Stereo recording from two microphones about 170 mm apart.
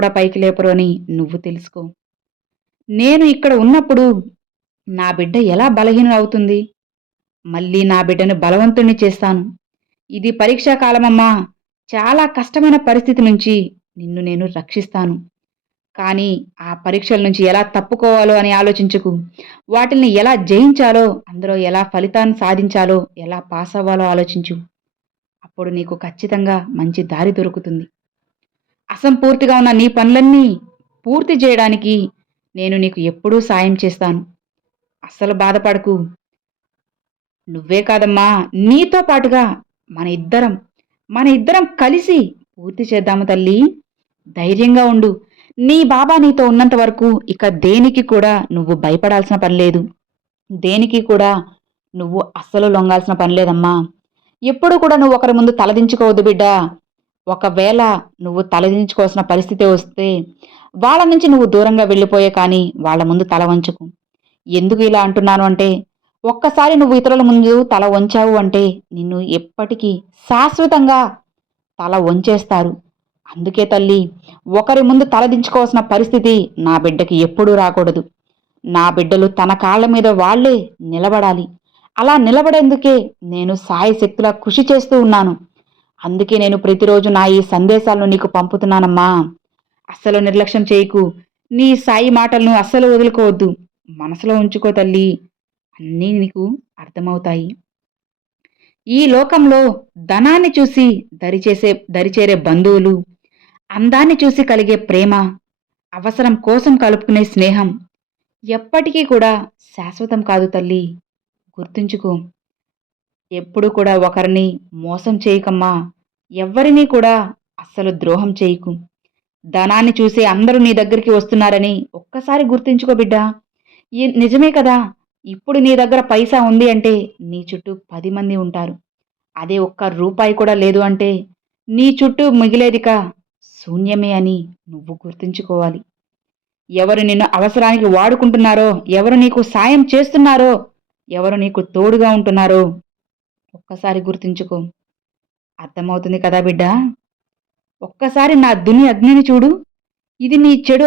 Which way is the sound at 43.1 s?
50° right (ahead or behind).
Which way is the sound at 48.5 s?
50° right (ahead or behind).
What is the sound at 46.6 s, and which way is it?
Speech, 50° right (ahead or behind).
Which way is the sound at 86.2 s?
25° right (ahead or behind).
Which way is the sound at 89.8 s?
50° right (ahead or behind).